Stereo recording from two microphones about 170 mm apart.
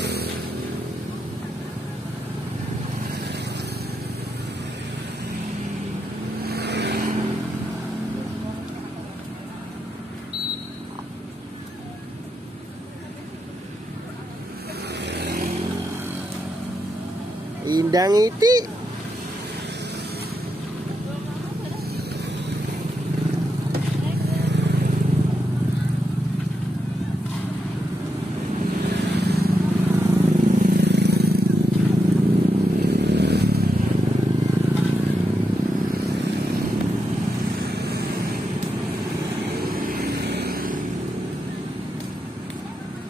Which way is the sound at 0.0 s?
70° right (ahead or behind).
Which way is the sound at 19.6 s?
80° right.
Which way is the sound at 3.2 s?
80° right.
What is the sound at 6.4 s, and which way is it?
Vehicle, 75° right (ahead or behind).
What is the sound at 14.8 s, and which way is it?
Vehicle, 85° right.